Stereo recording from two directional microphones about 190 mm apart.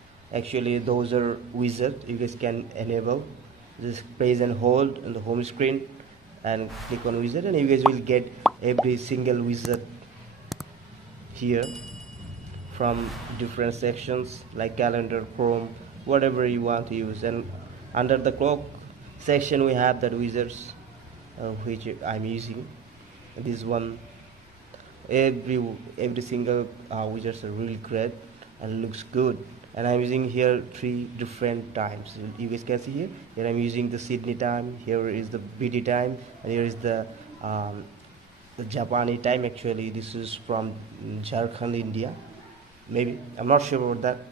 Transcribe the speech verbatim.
Actually those are widgets you guys can enable. Just press and hold on the home screen and click on widget, and you guys will get every single widget here from different sections like calendar, Chrome, whatever you want to use. And under the clock section we have that widgets uh, which I'm using. This one, every every single uh, widgets are really great and looks good. And I'm using here three different times. You guys can see here. Here I'm using the Sydney time. Here is the B D time, and here is the um, the Japani time. Actually, this is from Jharkhand, India. Maybe I'm not sure about that.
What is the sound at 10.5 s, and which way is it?
Clicking, centre (ahead or behind).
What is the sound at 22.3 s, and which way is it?
Speech, 35° right (ahead or behind).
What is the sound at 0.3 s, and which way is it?
A man's voice, 35° right (ahead or behind).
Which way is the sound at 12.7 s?
35° right (ahead or behind).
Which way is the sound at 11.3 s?
40° right (ahead or behind).